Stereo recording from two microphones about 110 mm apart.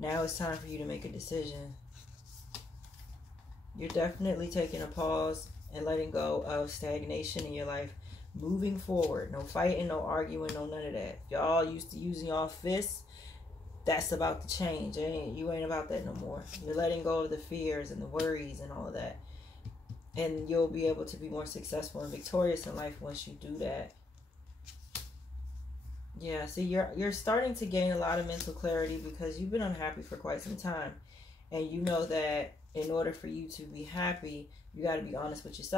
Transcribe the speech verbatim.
Now it's time for you to make a decision. You're definitely taking a pause and letting go of stagnation in your life. Moving forward. No fighting, no arguing, no none of that. Y'all used to using y'all fists. That's about to change. It ain't, you ain't about that no more. You're letting go of the fears and the worries and all of that. And you'll be able to be more successful and victorious in life once you do that. Yeah, see, you're you're starting to gain a lot of mental clarity because you've been unhappy for quite some time. And you know that in order for you to be happy, you got to be honest with yourself.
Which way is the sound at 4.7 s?
35° left (ahead or behind).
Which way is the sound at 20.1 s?
30° left (ahead or behind).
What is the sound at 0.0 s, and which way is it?
Speech, 25° left (ahead or behind).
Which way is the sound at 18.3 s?
25° left (ahead or behind).